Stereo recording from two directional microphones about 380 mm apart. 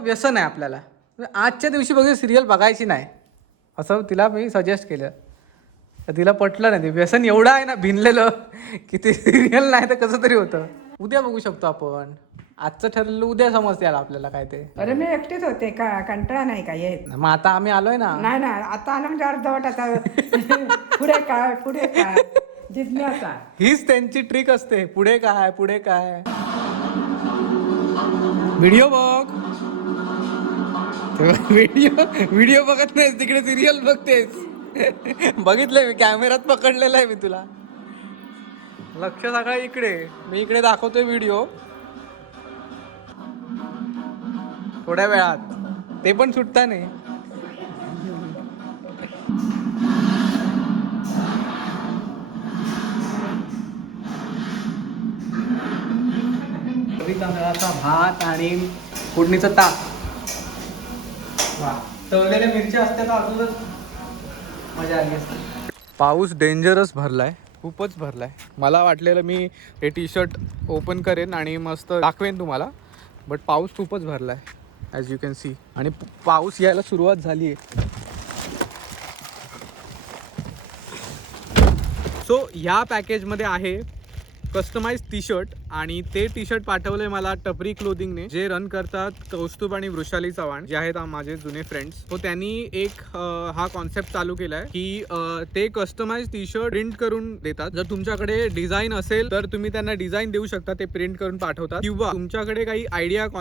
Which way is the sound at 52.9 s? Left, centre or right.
Centre.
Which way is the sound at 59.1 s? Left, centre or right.
Centre.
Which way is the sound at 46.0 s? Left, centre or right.
Right.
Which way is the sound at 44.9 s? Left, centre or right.
Centre.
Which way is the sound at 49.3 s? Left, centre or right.
Centre.